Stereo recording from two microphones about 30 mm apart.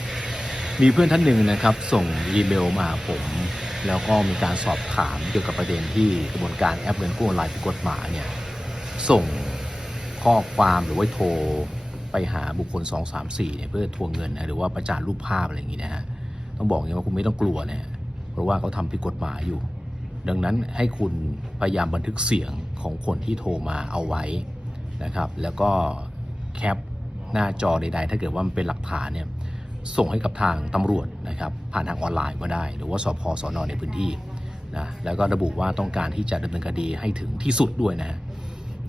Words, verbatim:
มีเพื่อนท่านหนึ่งนะครับส่งอีเมลมาหาผมแล้วก็มีการสอบถามเกี่ยวกับประเด็นที่กระบวนการแอปเงินกู้ออนไลน์ผิดกฎหมายเนี่ยส่งข้อความหรือว่าโทรไปหาบุคคลสองสามสี่เนี่ยเพื่อทวงเงินนะหรือว่าประจานรูปภาพอะไรอย่างนี้นะฮะต้องบอกอย่างนี้ว่าคุณไม่ต้องกลัวเนี่ยเพราะว่าเขาทำผิดกฎหมายอยู่ดังนั้นให้คุณพยายามบันทึกเสียงของคนที่โทรมาเอาไว้นะครับแล้วก็แคปหน้าจอใดๆถ้าเกิดว่ามันเป็นหลักฐานเนี่ยส่งให้กับทางตำรวจนะครับผ่านทางออนไลน์ก็ได้หรือว่าสพสน.ในพื้นที่นะแล้วก็ระบุว่าต้องการที่จะดำเนินคดีให้ถึงที่สุดด้วยนะ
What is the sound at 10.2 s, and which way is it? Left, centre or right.
Speech, right.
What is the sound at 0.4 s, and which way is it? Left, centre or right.
Speech, right.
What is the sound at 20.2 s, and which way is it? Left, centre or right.
Speech, right.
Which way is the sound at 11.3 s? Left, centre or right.
Right.